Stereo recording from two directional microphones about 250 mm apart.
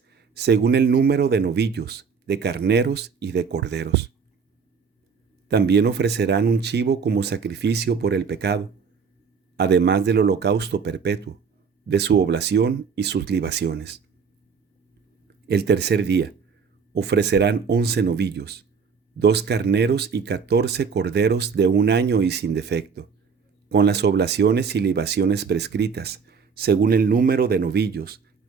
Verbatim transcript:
según el número de novillos, de carneros y de corderos. También ofrecerán un chivo como sacrificio por el pecado, además del holocausto perpetuo, de su oblación y sus libaciones. El tercer día ofrecerán once novillos, dos carneros y catorce corderos de un año y sin defecto, con las oblaciones y libaciones prescritas, según el número de novillos,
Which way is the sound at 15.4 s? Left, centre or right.
Right.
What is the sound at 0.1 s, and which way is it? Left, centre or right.
A man's voice, right.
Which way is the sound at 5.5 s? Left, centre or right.
Right.